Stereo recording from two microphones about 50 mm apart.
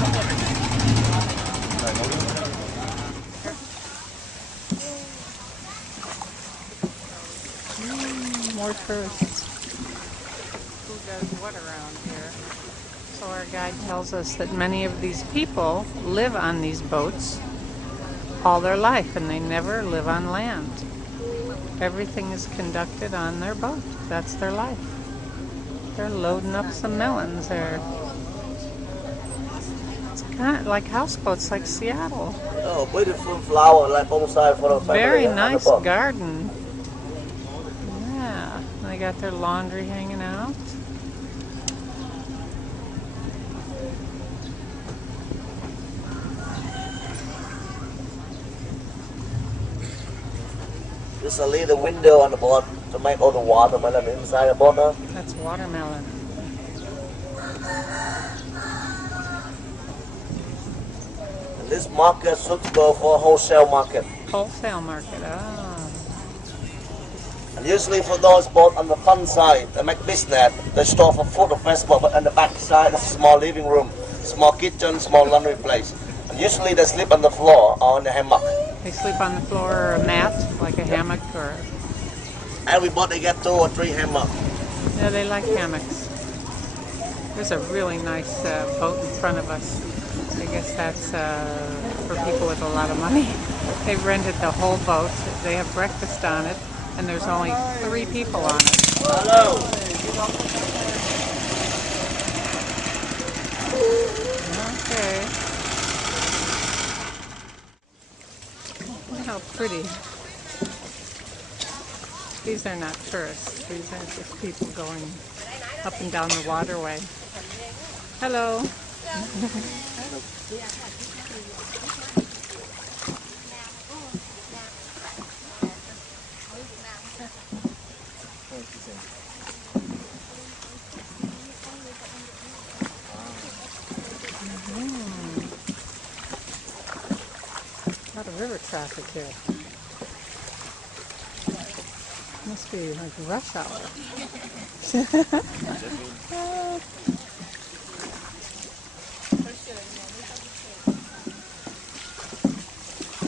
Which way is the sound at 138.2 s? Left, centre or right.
Left.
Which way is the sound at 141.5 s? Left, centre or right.
Centre.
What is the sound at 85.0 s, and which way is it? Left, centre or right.
Speech, centre.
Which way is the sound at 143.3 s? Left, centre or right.
Left.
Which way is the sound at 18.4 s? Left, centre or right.
Centre.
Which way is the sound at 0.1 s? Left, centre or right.
Right.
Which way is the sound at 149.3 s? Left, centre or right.
Centre.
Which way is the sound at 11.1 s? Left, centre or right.
Centre.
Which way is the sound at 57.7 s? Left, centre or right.
Right.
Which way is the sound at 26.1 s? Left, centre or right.
Left.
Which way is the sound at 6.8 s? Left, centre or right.
Centre.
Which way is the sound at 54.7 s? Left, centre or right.
Centre.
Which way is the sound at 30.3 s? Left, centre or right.
Centre.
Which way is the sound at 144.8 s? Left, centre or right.
Left.